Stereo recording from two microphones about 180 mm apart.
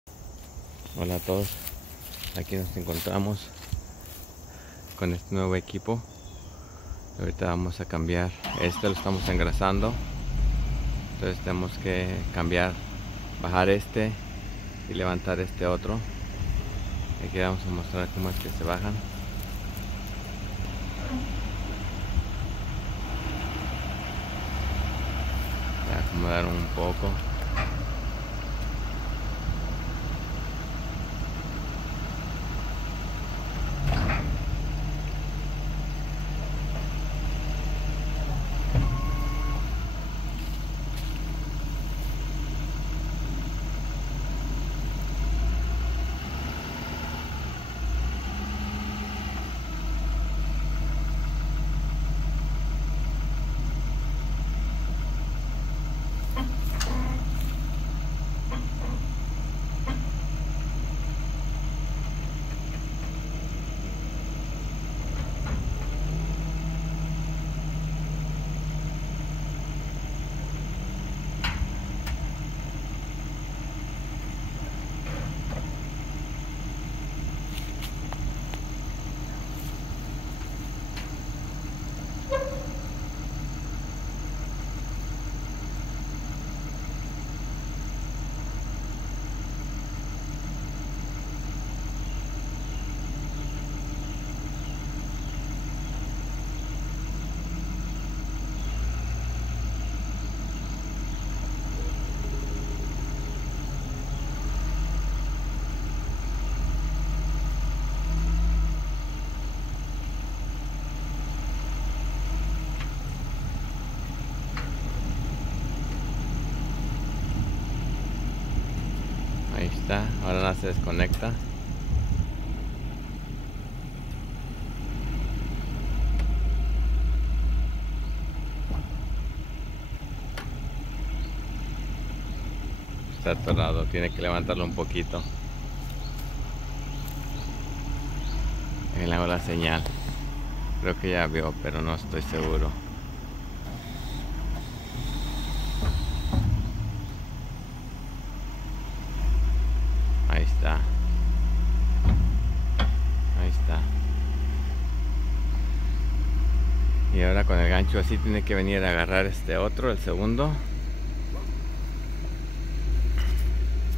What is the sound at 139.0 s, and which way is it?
Speech, centre (ahead or behind).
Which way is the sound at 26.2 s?
Centre (ahead or behind).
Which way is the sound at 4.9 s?
Centre (ahead or behind).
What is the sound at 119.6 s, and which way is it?
Speech, centre (ahead or behind).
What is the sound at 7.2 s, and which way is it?
Cricket, centre (ahead or behind).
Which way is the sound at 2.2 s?
5° right (ahead or behind).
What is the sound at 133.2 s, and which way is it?
Speech, centre (ahead or behind).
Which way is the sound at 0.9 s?
15° right (ahead or behind).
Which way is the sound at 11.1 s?
Centre (ahead or behind).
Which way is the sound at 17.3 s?
Centre (ahead or behind).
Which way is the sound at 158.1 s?
Centre (ahead or behind).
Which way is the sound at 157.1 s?
5° left (ahead or behind).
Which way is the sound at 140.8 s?
Centre (ahead or behind).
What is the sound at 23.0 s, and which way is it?
Vehicle, 35° left (ahead or behind).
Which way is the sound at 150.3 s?
Centre (ahead or behind).